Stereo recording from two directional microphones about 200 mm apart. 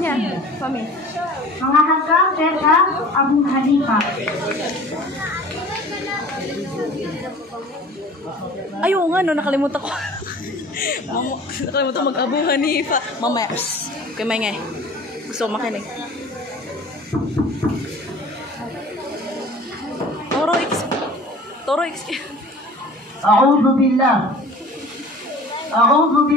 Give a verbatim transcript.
Ya, suami. Menghargai kereta Abu Hanifah. Ayo nga no, nakalimutan ko. Nakalimutan mag Abu Hanifah. Mamaya. Okay, may ngay. Gusto ko makinig. Toro X. Toro X. A'udhu billah. A'udhu billah.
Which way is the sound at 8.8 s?
10° right (ahead or behind).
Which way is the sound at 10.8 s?
45° left (ahead or behind).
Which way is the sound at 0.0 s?
10° left (ahead or behind).